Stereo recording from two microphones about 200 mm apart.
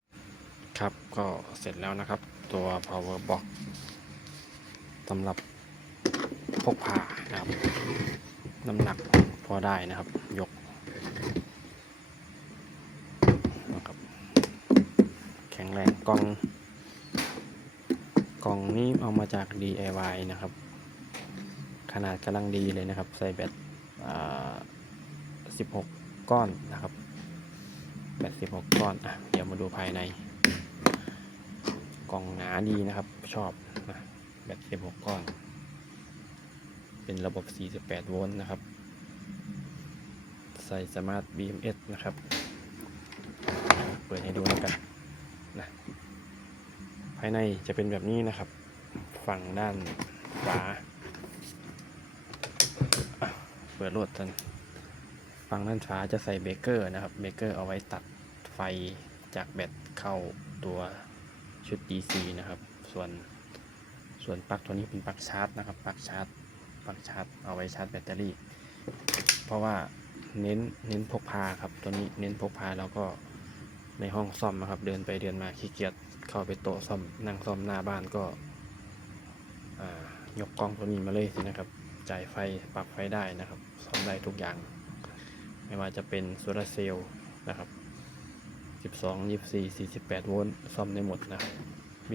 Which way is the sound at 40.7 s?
Centre (ahead or behind).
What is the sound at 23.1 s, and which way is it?
Speech, 10° left (ahead or behind).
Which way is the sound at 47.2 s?
Centre (ahead or behind).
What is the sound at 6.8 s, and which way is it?
Speech, centre (ahead or behind).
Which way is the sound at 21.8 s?
5° left (ahead or behind).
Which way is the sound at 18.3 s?
5° left (ahead or behind).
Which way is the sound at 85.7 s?
5° left (ahead or behind).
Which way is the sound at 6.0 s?
20° left (ahead or behind).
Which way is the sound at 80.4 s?
5° left (ahead or behind).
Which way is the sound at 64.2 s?
5° right (ahead or behind).